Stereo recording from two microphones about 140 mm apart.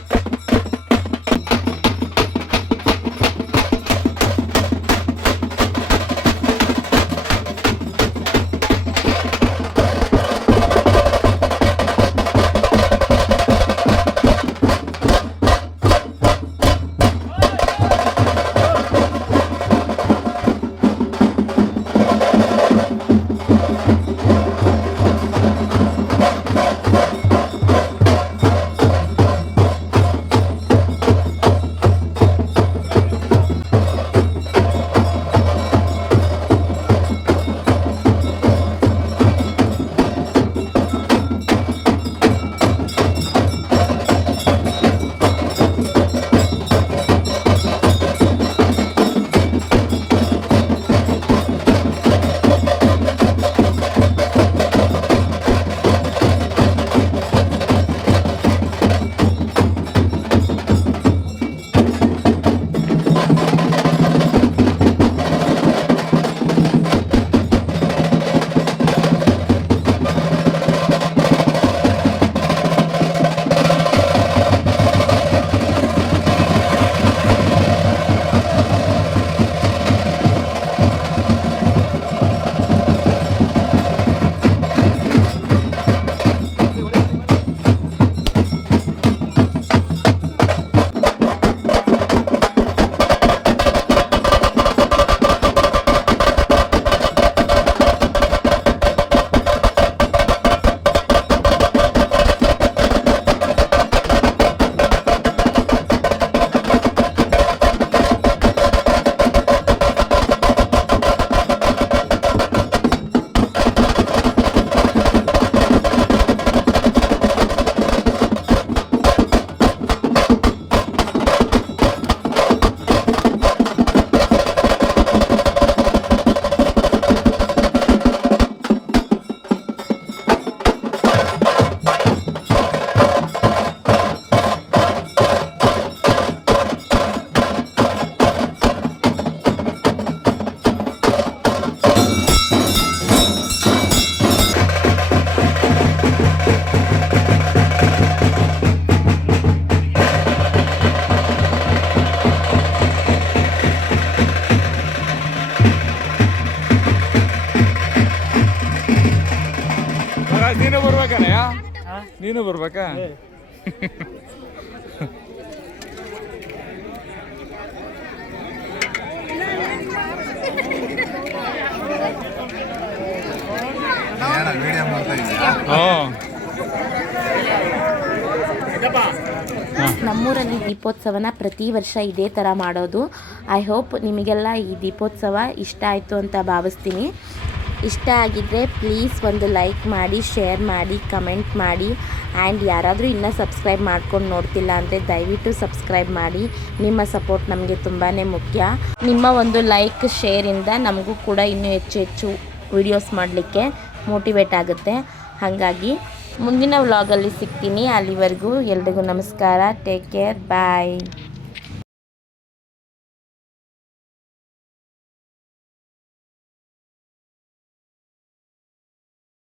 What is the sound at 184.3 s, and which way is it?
A woman's voice, 15° left (ahead or behind).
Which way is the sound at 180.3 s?
15° left (ahead or behind).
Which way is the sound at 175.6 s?
5° left (ahead or behind).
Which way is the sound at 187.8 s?
30° left (ahead or behind).